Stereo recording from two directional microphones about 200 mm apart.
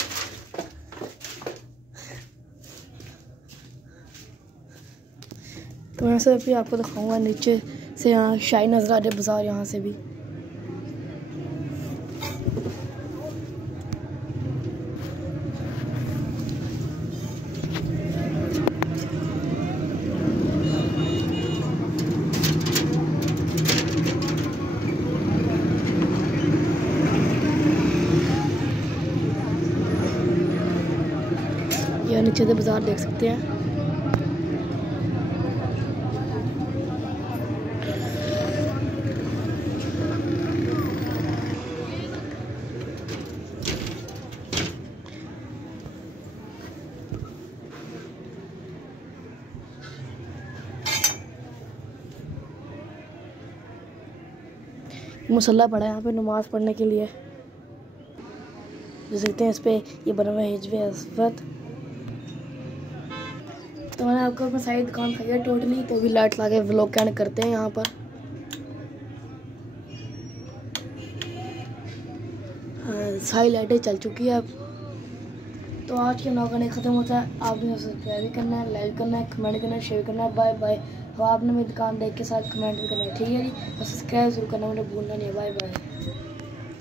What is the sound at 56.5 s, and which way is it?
Speech, 5° right (ahead or behind).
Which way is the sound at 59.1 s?
Centre (ahead or behind).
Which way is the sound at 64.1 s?
5° right (ahead or behind).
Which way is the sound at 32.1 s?
5° right (ahead or behind).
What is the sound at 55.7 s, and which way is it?
Speech, 5° left (ahead or behind).